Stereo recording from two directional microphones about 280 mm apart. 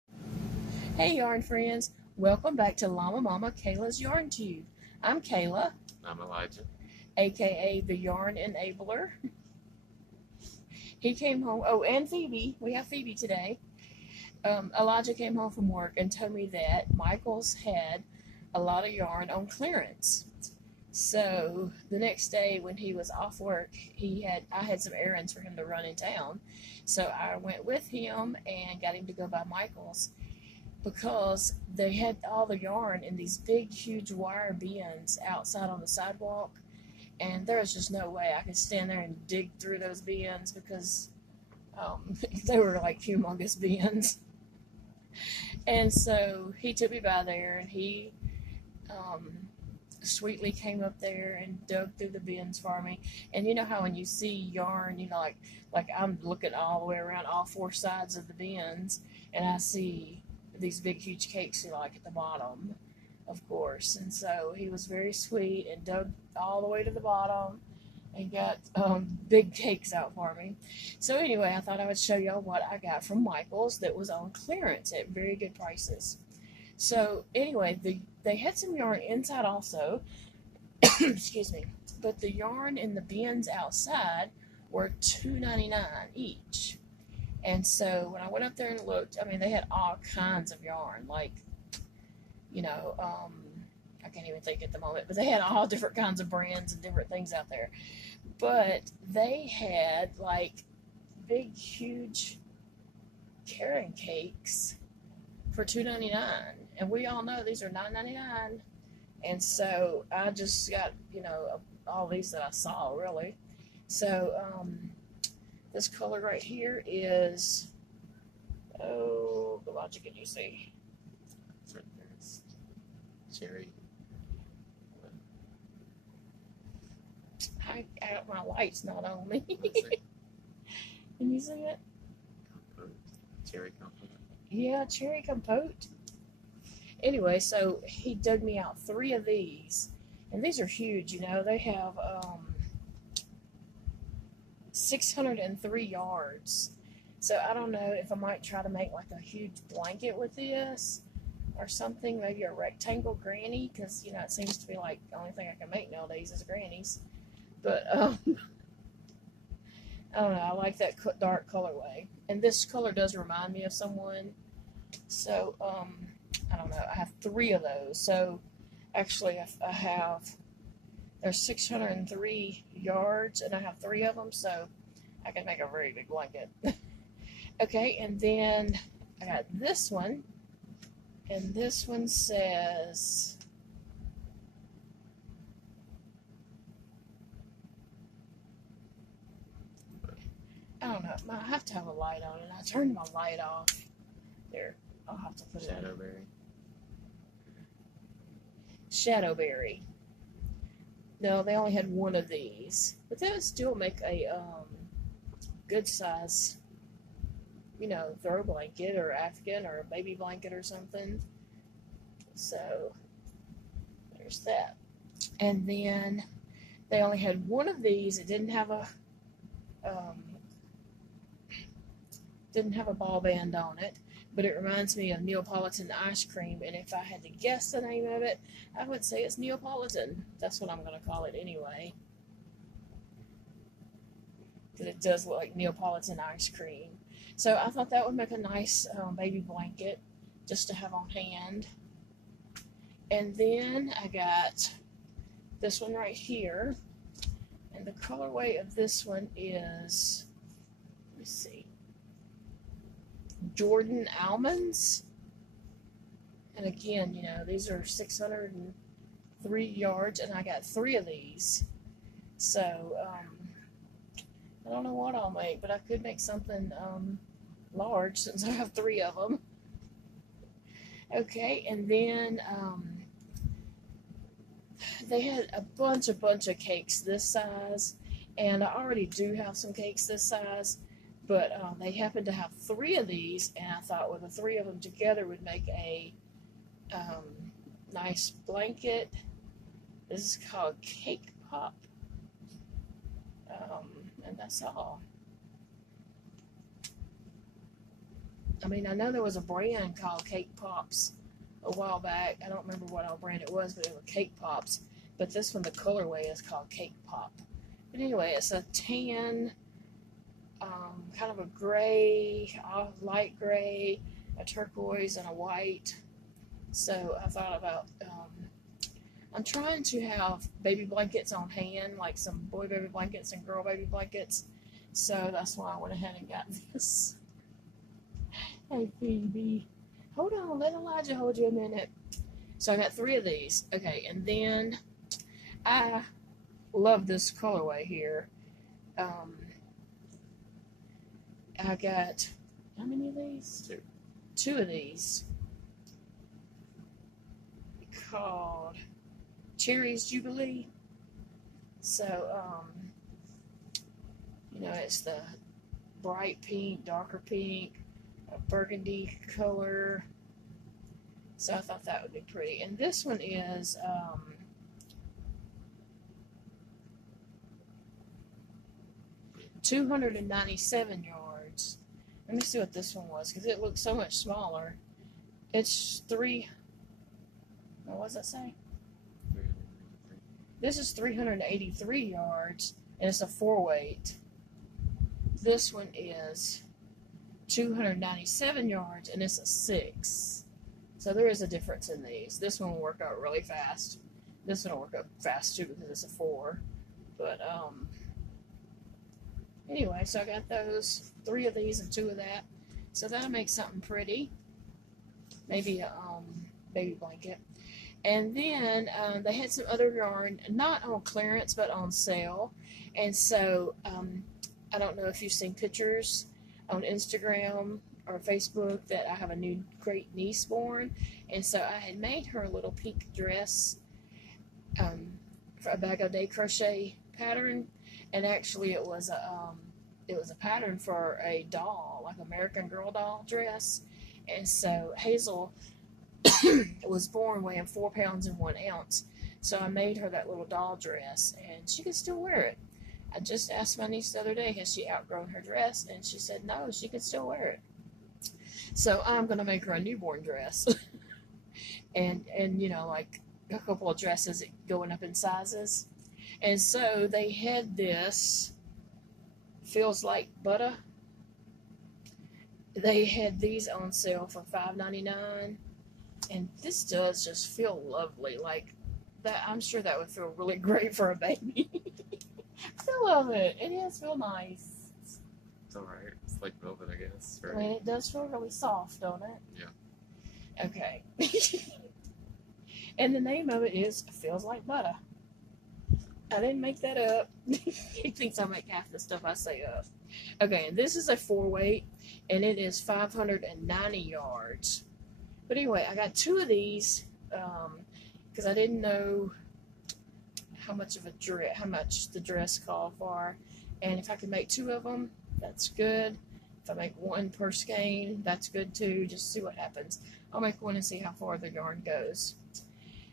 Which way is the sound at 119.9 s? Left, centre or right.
Centre.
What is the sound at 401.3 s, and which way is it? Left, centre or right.
A woman's voice, centre.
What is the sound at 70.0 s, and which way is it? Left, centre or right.
Speech, centre.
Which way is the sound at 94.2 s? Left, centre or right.
Centre.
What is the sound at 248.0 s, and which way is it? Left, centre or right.
Speech, centre.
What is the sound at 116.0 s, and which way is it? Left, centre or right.
Speech, centre.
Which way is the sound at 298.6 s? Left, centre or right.
Centre.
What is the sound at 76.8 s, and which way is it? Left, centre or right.
Speech, centre.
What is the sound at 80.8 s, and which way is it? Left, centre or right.
Speech, right.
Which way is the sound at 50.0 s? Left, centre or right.
Centre.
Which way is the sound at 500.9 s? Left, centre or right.
Centre.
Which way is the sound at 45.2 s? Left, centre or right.
Centre.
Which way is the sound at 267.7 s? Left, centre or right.
Centre.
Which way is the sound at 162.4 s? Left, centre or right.
Centre.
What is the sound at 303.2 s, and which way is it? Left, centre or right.
Speech, centre.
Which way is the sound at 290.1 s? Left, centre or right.
Centre.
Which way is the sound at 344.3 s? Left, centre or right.
Centre.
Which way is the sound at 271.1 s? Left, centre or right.
Centre.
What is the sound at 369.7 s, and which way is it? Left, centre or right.
A woman's voice, centre.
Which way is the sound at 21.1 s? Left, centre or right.
Centre.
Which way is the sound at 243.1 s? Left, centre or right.
Centre.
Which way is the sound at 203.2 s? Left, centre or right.
Centre.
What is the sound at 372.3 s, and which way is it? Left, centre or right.
A woman's voice, centre.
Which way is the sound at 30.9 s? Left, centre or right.
Centre.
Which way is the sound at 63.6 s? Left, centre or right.
Centre.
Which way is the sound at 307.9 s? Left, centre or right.
Centre.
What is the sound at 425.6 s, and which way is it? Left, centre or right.
A woman's voice, centre.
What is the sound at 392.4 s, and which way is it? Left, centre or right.
A woman's voice, centre.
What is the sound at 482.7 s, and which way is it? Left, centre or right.
A woman's voice, centre.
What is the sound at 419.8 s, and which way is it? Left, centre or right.
A woman's voice, centre.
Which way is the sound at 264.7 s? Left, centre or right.
Centre.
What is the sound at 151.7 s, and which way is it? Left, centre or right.
A woman's voice, centre.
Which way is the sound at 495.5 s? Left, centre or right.
Centre.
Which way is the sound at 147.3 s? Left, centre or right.
Centre.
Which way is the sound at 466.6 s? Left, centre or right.
Centre.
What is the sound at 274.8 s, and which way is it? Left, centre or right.
Speech, centre.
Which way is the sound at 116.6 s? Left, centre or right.
Centre.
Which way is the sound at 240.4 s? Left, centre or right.
Centre.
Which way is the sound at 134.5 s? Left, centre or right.
Centre.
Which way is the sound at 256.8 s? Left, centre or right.
Centre.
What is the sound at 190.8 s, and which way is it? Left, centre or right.
Speech, centre.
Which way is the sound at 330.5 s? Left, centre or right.
Centre.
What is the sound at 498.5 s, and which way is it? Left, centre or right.
A woman's voice, centre.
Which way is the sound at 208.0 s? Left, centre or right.
Right.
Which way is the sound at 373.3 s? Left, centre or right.
Centre.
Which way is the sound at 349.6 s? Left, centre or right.
Centre.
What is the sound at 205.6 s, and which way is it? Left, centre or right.
A woman's voice, centre.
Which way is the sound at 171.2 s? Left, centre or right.
Centre.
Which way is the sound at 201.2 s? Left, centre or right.
Centre.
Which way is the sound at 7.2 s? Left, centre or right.
Centre.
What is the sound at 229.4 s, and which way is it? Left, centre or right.
Speech, centre.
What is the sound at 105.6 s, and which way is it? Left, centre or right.
A woman's voice, centre.